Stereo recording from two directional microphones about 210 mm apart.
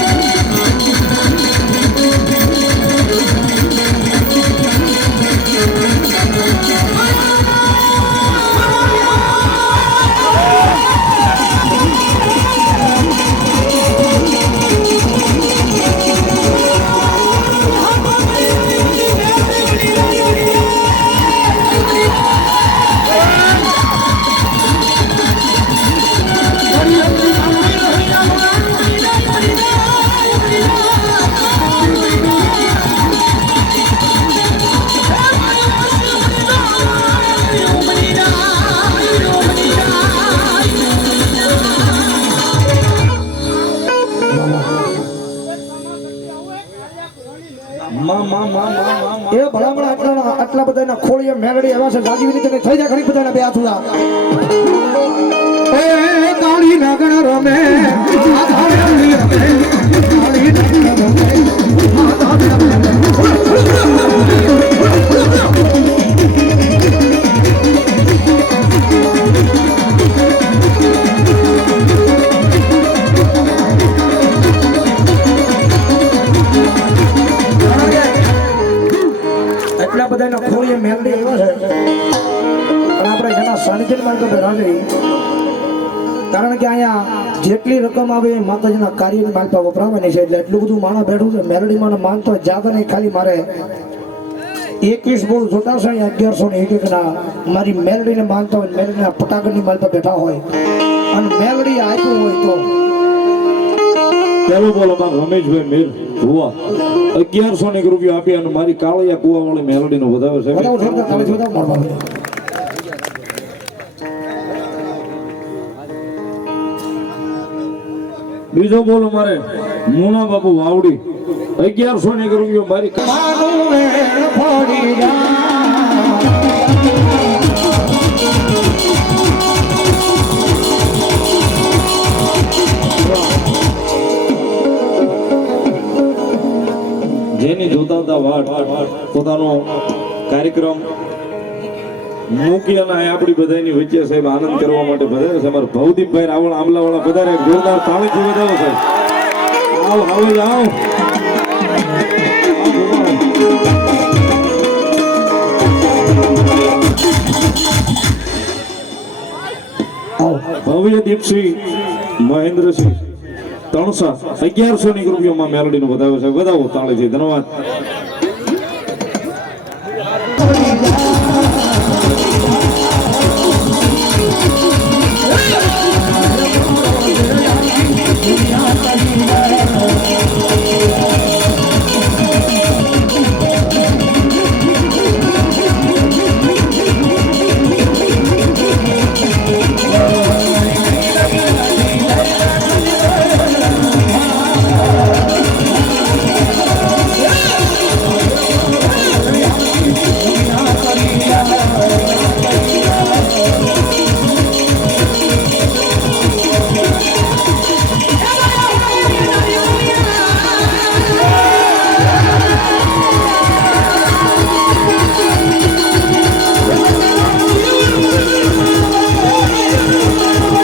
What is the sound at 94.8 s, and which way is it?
A man's voice, 30° left (ahead or behind).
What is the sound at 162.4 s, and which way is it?
A man's voice, 30° left (ahead or behind).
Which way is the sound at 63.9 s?
10° left (ahead or behind).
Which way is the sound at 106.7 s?
35° left (ahead or behind).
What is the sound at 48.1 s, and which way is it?
A man's voice, 45° left (ahead or behind).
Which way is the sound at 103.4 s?
35° left (ahead or behind).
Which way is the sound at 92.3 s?
35° left (ahead or behind).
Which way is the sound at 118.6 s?
55° left (ahead or behind).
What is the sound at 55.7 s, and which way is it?
Music, 45° left (ahead or behind).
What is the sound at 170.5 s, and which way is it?
Music, 35° left (ahead or behind).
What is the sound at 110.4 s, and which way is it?
Speech, 35° left (ahead or behind).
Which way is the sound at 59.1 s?
55° left (ahead or behind).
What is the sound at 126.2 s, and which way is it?
Music, 35° left (ahead or behind).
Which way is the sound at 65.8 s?
30° left (ahead or behind).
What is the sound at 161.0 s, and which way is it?
A man's voice, 30° left (ahead or behind).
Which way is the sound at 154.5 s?
30° left (ahead or behind).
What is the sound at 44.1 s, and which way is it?
Music, 50° left (ahead or behind).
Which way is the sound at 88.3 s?
35° left (ahead or behind).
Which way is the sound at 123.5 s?
35° left (ahead or behind).